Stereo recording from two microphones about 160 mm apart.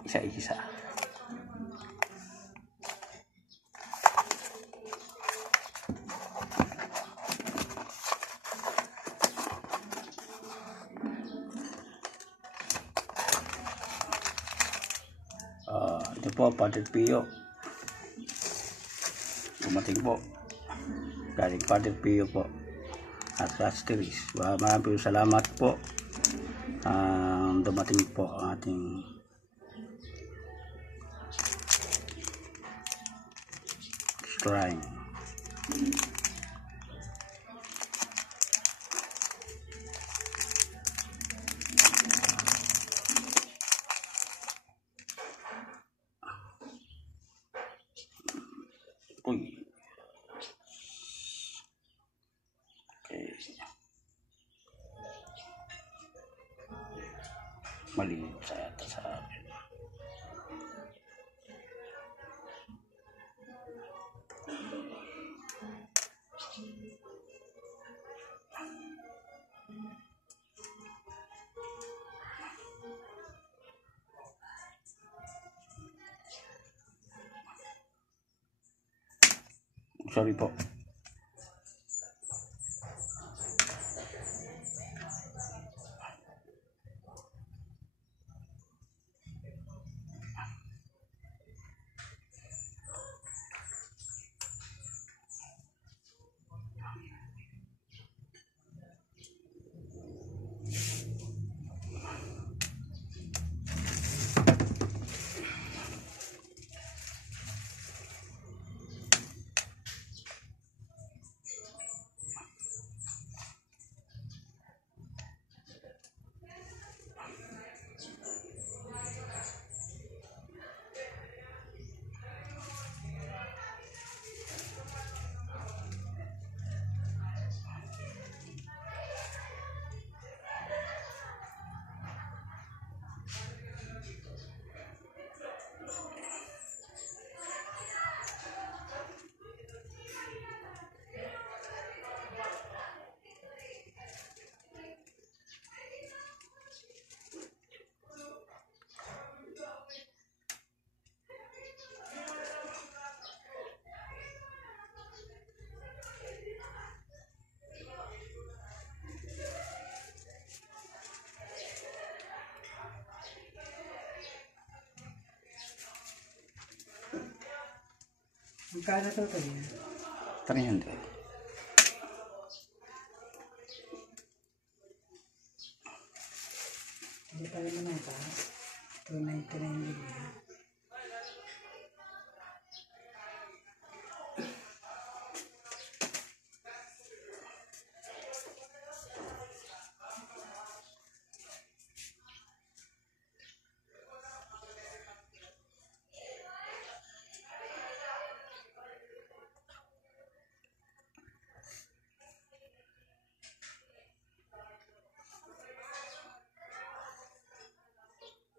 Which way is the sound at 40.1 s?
20° left (ahead or behind).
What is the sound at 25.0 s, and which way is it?
Speech, centre (ahead or behind).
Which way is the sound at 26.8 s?
10° left (ahead or behind).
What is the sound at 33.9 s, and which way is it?
Typing, 20° left (ahead or behind).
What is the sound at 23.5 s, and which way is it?
Speech, 10° left (ahead or behind).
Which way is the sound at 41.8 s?
15° left (ahead or behind).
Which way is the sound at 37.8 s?
20° left (ahead or behind).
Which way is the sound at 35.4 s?
20° left (ahead or behind).